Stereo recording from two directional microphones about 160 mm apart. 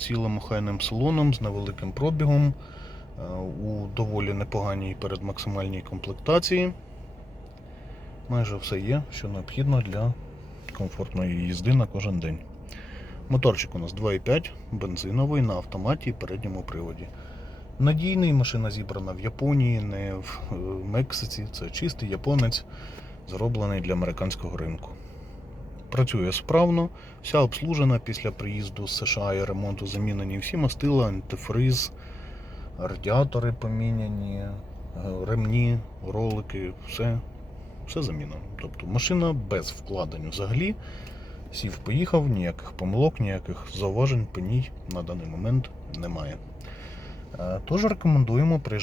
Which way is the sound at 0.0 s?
10° left (ahead or behind).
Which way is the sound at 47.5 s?
35° left (ahead or behind).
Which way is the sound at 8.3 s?
20° left (ahead or behind).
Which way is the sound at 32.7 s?
25° left (ahead or behind).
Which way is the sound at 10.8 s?
20° left (ahead or behind).